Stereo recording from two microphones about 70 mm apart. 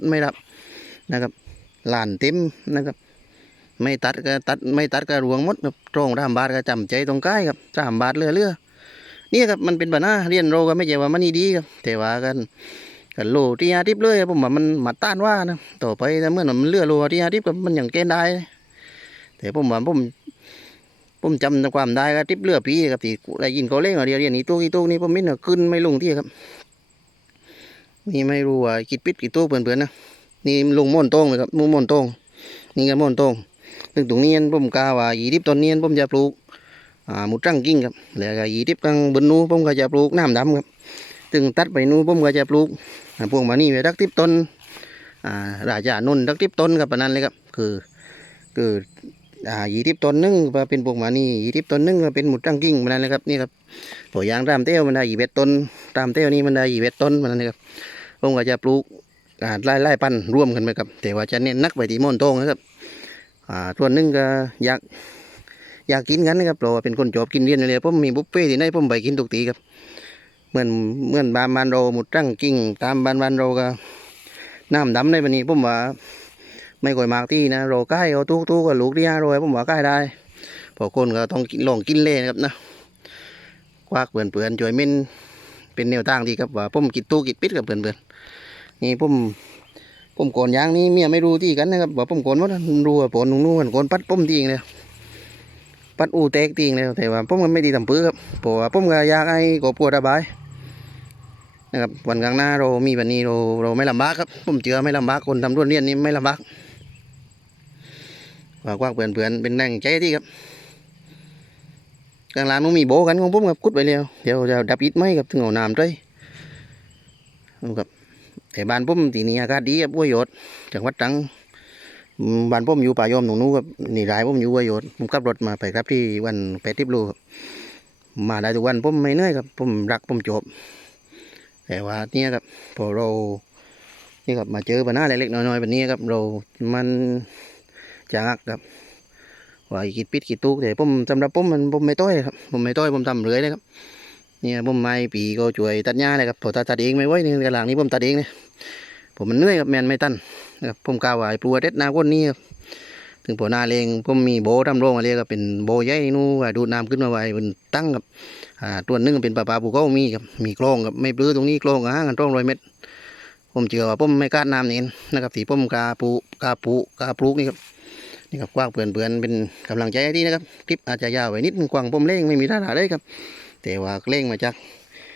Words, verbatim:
ไม่รับนะครับหลานเต็มนะครับไม่ตัดก็ตัดไม่ตัดก็รวงหมดครับตรงสามบาทก็จำใจตรงใกล้ครับสามบาทเรือเรือนี่ครับมันเป็นปัญหาเรียนเราก็ไม่ใช่ว่ามันดีครับแต่ว่ากันกันโลที่อาทิตย์เลยผมว่ามันมาต้านว่านะต่อไปแต่เมื่อมันเรือโลที่อาทิตย์ก็มันอย่างเกณฑ์ได้แต่ผมว่าผมผมจำความได้ก็ทิปเรือปีครับที่ได้ยินเขาเล่นเรียนเรียนนี้ตู้กี่ตู้นี้ผมมิ้นขึ้นไม่ลงที่ครับนี่ไม่รู้ว่าคิดปิดกี่ตู้เพื่อนๆนะนี่ลงม่อนโต้งเลยครับมุมม่อนโต้งนี่ก็ม่อนโต้งซึ่งตรงนี้ผมกล่าวว่ายีทิปตอนนี้ผมจะปลูกอ่าหมูจังกิ้งครับแล้วก็ยีทิปกลางบนนู้ผมก็จะปลูกน้ำดำครับถึงตัดไปนู้ผมก็จะปลูกพวกมานี่ไปรักทิปต้นอ่าราชานนท์รักทิปต้นกับปนันเลยครับคือคืออ่ายีทิปต้นนึงมาเป็นพวกมานี่ยีทิปต้นนึงมาเป็นหมูจังกิ้งปนันเลยครับนี่ครับตัวอย่างตามเต้วมันได้ยีเบ็ดต้นตามเต้วนี่มันได้ยีเบ็ดต้นปนันเลยครับผมก็จะปลูกอ่าไล่ไล่ปันร่วมกันไปครับแต่ว่าจะเน้นนักไปที่ม่อนโต้งนะครับอ่าส่วนนึงก็อยากอยากกินกันนะครับเพราะว่าเป็นคนชอบกินเรียนเลยผมมีบุฟเฟ่ที่ไหนผมไปกินทุกทีครับเหมือนเหมือนบ้านบ้านเราหมุดตั้งกิ้งตามบ้านบ้านเราก็น้ำดำในวันนี้ผมว่าไม่ก่อยมากที่นะเราใกล้เอาทุกทุกก็ลูกที่ห้าร้อยผมว่าใกล้ได้พอคนก็ต้องลองกินเล่ครับนะควักเปื่อนเปื่อนช่วยเม่นเป็นแนวทางที่ครับว่าผมกินตู้กินปิดกับเปื่อนเปื่อนนี่ผมผมโกนยางนี้เมียไม่รู้ที่กันนะครับว่าผมโกนว่ารู้ว่าโกนนุ่งนุ่งโกนปัดผมทิ้งเลยปัดอูเตกทิ้งเลยแต่ว่าผมก็ไม่ดีทำปื้อครับเพราะว่าผมก็อยากให้กบปวดระบายนะครับวันข้างหน้าเรามีแบบนี้เราเราไม่ลำบากครับผมเชื่อไม่ลำบากคนทำรุ่นเรียนนี้ไม่ลำบากว่ากว้างเปื่อนเปื่อนเป็นแรงใจที่ครับกลางลานมันมีโบกันของผมครับกุดไปเร็วเดี๋ยวจะดับอิดไหมครับถึงเอาน้ำด้วยครับแต่บ้านผมที่นี่อากาศดีครับวัวโยดจังหวัดตรังบ้านผมอยู่ป่ายอมหนูนู้ครับนี่รายผมอยู่วัวโยดผมขับรถมาไปครับที่วันแปดทิพย์โลมาได้ทุกวันผมไม่เหนื่อยครับผมรักผมจบแต่ว่าเนี่ยครับพอเรานี่ครับมาเจอปัญหาเล็กๆน้อยๆแบบนี้ครับเรามันจะหักครับว่ากิดปิดกิดตู้แต่ผมสำหรับผมมันผมไม่ต้อยครับผมไม่ต้อยผมทำเรื่อยเลยครับเนี่ยผมไม่ปีก็ช่วยตัดหญ้าเลยครับพอตัดตัดเองไม่ไหวในกระหลังนี้ผมตัดเองเลยผมมันเหนื่อยครับแมนไม่ตันนะครับผมกล่าวว่าปลัวเด็ดนาก้นนี้ครับถึงพอหน้าเลงผมมีโบทำโรงอะไรก็เป็นโบใหญ่นู่นว่าดูดน้ำขึ้นมาไว้บนตั้งครับอ่าตัวนึงเป็นปลาปลาปูเขามีครับมีคลองครับไม่ปลื้อตรงนี้คลองห่างกันตรงร้อยเมตรผมเชื่อว่าผมไม่กล้าน้ำนี่นะครับสีผมกาปูกาปูกาปลูกนี่ครับนี่ครับกว้างเปื่อนเปื่อนเป็นกำลังใจที่นะครับคลิปอาจจะยาวไปนิดกว้างผมเล่งไม่มีท่าไหนเลยครับแต่ว่าเล่งมาจาก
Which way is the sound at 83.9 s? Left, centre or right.
Centre.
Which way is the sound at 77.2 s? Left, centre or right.
Right.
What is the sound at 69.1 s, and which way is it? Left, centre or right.
Speech, centre.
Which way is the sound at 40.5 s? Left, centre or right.
Right.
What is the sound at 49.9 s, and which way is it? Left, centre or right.
Speech, right.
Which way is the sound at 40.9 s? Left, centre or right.
Right.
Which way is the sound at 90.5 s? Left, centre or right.
Right.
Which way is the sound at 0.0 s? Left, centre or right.
Centre.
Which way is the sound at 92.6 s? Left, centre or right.
Right.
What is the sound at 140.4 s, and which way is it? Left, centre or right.
Speech, right.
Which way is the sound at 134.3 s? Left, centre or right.
Right.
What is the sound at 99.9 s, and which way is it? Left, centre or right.
Speech, right.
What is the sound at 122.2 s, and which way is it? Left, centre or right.
Speech, right.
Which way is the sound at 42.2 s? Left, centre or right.
Centre.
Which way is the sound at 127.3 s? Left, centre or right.
Right.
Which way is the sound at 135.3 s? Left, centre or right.
Centre.